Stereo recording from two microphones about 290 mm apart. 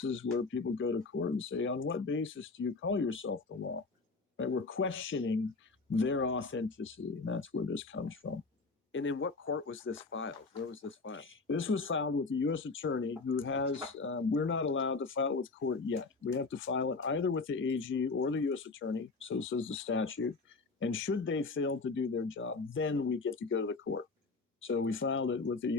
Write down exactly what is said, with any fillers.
is where people go to court and say, on what basis do you call yourself the law? Right? We're questioning their authenticity, and that's where this comes from. And in what court was this filed? Where was this filed? This was filed with the U S attorney who has, um, we're not allowed to file it with court yet. We have to file it either with the A G or the U S attorney, so says the statute. And should they fail to do their job, then we get to go to the court. So we filed it with the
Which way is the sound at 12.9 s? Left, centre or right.
Left.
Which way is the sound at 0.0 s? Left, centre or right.
Left.